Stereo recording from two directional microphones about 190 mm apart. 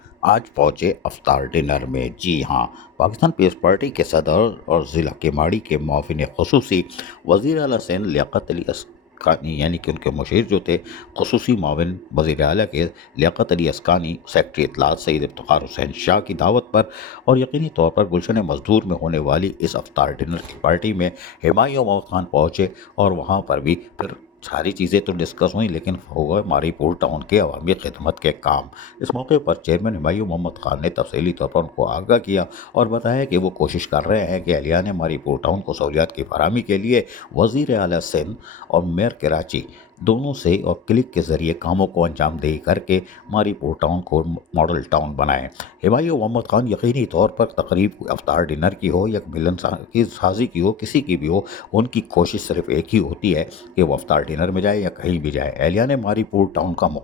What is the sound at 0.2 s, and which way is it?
Speech, 50° left (ahead or behind).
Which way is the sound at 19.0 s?
50° left (ahead or behind).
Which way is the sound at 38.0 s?
45° left (ahead or behind).